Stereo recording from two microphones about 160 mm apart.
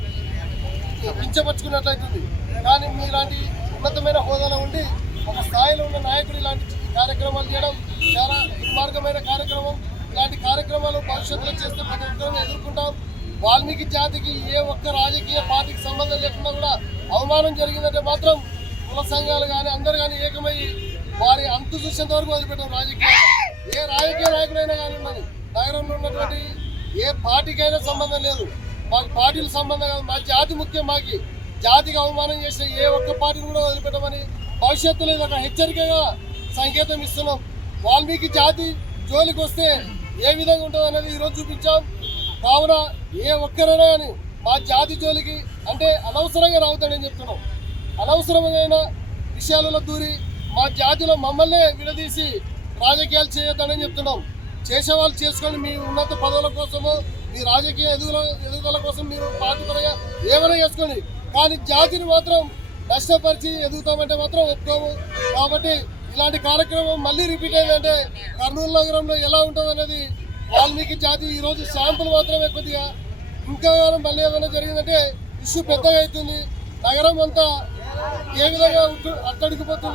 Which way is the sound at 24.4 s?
35° right (ahead or behind).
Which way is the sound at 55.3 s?
40° right (ahead or behind).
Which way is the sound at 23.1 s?
60° right (ahead or behind).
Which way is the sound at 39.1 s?
40° right (ahead or behind).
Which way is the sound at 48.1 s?
40° right (ahead or behind).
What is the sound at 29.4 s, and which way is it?
Speech, 35° right (ahead or behind).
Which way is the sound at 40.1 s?
40° right (ahead or behind).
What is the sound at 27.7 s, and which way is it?
Speech, 35° right (ahead or behind).